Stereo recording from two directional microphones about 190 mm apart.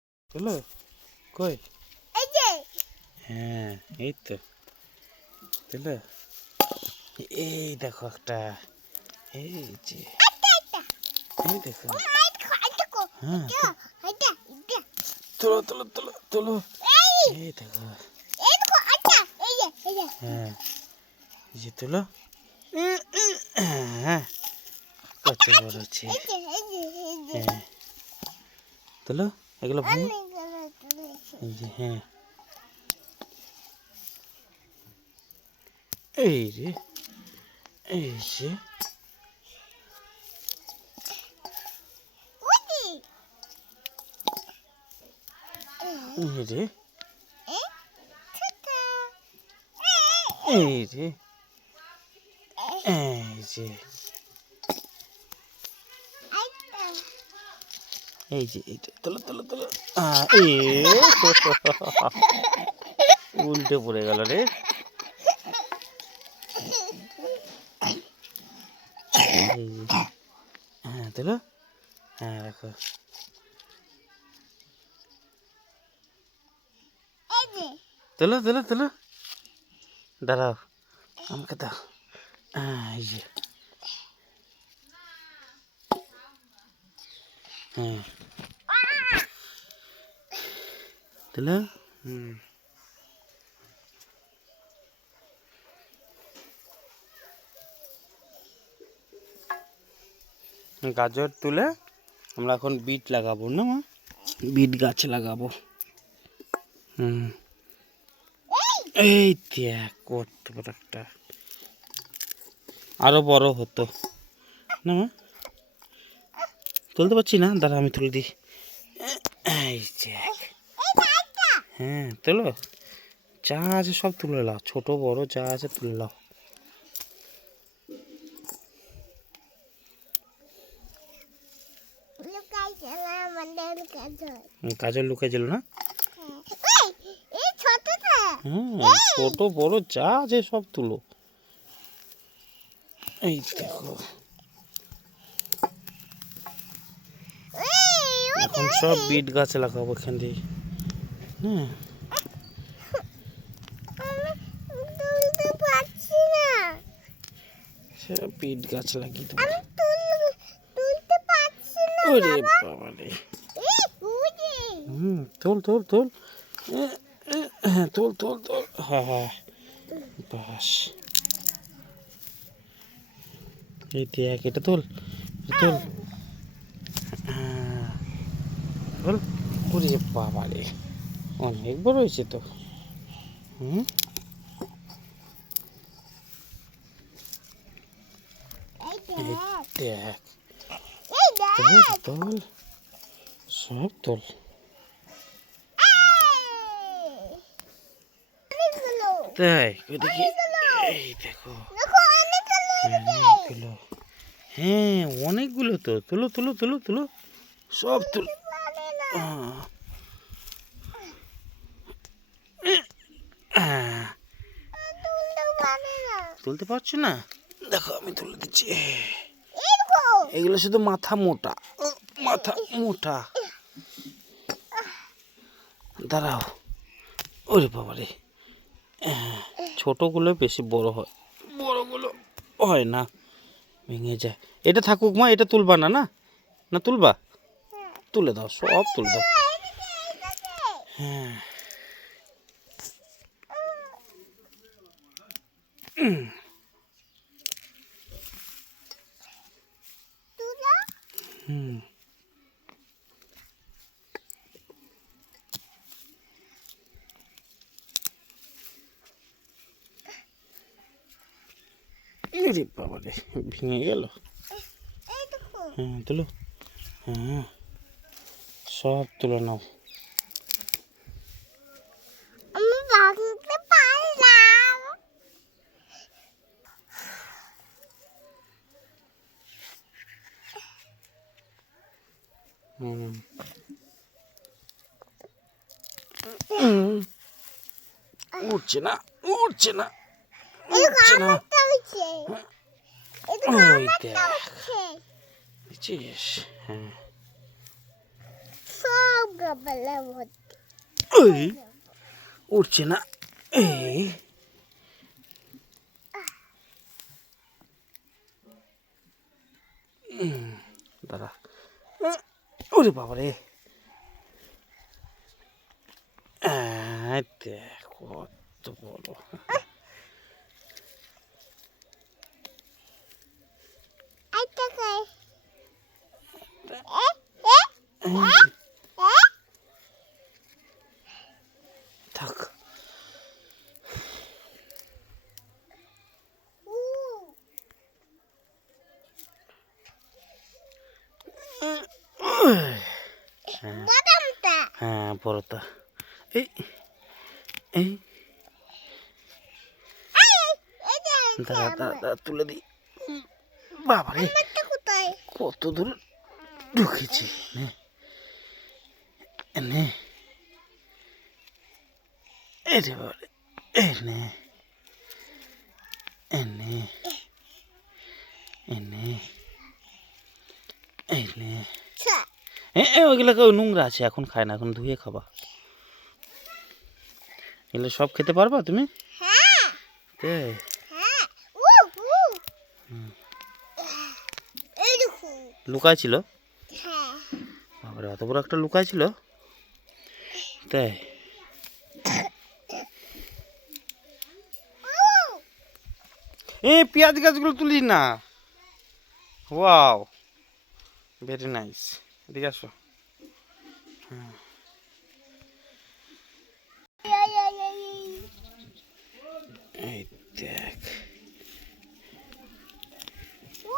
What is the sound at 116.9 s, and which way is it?
Speech, 30° right (ahead or behind).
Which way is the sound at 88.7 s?
15° right (ahead or behind).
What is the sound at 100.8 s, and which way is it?
Speech, 20° right (ahead or behind).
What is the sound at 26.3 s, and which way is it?
Babbling, 20° right (ahead or behind).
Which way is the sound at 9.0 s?
10° right (ahead or behind).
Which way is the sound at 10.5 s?
40° right (ahead or behind).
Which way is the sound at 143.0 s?
15° right (ahead or behind).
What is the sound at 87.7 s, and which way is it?
Cough, 25° right (ahead or behind).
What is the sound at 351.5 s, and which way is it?
A child's voice, 45° right (ahead or behind).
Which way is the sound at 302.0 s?
15° right (ahead or behind).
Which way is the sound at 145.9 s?
10° right (ahead or behind).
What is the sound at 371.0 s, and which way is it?
A child's voice, 25° right (ahead or behind).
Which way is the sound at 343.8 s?
50° right (ahead or behind).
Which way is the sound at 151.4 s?
25° right (ahead or behind).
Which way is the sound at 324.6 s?
20° right (ahead or behind).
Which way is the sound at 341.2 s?
25° right (ahead or behind).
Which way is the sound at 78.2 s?
10° right (ahead or behind).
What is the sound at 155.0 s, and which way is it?
Child singing, 5° right (ahead or behind).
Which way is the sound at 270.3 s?
20° left (ahead or behind).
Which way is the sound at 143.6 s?
20° right (ahead or behind).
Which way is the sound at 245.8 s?
15° right (ahead or behind).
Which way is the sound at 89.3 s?
30° right (ahead or behind).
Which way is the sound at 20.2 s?
10° right (ahead or behind).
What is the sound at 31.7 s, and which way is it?
Speech, 25° right (ahead or behind).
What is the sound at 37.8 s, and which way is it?
Speech, 10° right (ahead or behind).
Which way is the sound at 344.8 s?
20° right (ahead or behind).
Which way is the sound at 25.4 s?
25° right (ahead or behind).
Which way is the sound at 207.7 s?
15° right (ahead or behind).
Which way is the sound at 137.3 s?
25° right (ahead or behind).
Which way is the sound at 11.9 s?
35° right (ahead or behind).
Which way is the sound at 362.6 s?
15° right (ahead or behind).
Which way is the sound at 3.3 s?
40° right (ahead or behind).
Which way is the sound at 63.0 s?
60° right (ahead or behind).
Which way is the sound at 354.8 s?
40° right (ahead or behind).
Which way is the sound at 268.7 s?
35° right (ahead or behind).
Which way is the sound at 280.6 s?
25° left (ahead or behind).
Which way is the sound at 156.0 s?
Centre (ahead or behind).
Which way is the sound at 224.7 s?
5° right (ahead or behind).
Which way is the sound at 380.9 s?
55° right (ahead or behind).